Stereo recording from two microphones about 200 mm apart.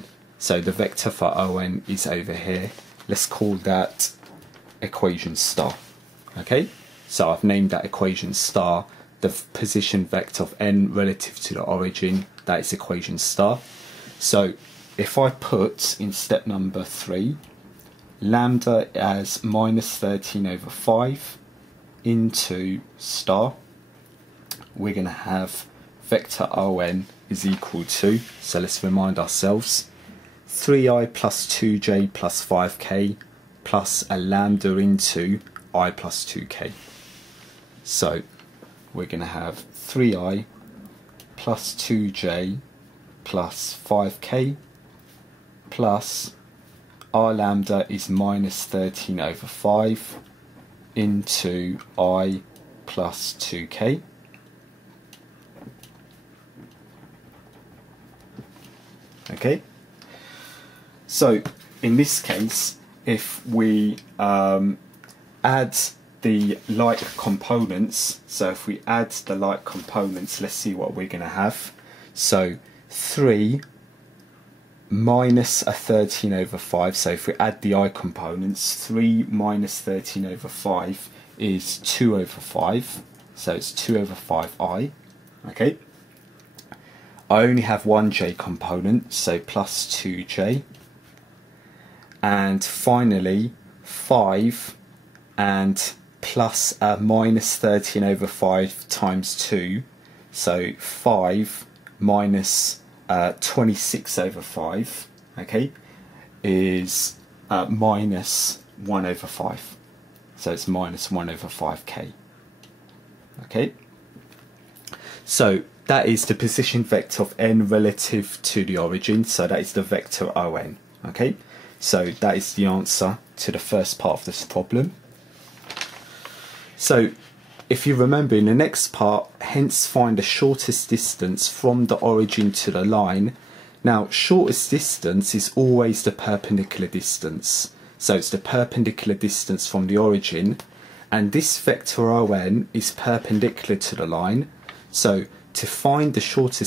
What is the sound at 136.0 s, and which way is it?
Speech, 20° right (ahead or behind).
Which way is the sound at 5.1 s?
Centre (ahead or behind).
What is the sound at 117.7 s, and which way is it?
Speech, 20° right (ahead or behind).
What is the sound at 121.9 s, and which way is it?
Speech, centre (ahead or behind).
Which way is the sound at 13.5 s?
Centre (ahead or behind).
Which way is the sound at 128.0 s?
20° right (ahead or behind).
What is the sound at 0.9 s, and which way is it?
Speech, 20° right (ahead or behind).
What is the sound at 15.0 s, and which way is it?
Speech, centre (ahead or behind).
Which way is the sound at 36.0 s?
Centre (ahead or behind).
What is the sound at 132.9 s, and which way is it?
Speech, 20° right (ahead or behind).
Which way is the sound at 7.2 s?
20° right (ahead or behind).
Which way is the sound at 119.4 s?
Centre (ahead or behind).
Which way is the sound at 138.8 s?
25° right (ahead or behind).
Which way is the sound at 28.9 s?
20° right (ahead or behind).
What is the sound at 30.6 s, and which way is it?
Speech, 20° right (ahead or behind).